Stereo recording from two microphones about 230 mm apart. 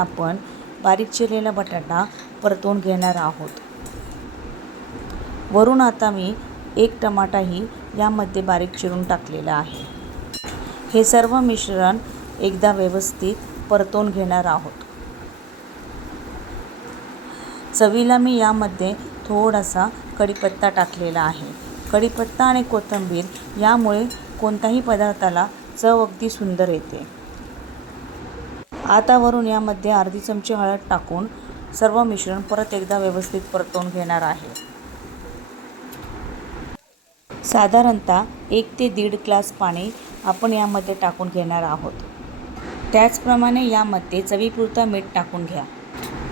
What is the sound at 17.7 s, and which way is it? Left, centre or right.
A woman's voice, right.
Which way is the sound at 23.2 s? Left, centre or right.
Right.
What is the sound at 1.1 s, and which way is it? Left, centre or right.
A woman's voice, right.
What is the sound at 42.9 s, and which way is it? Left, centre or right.
A woman's voice, right.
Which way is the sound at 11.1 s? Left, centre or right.
Right.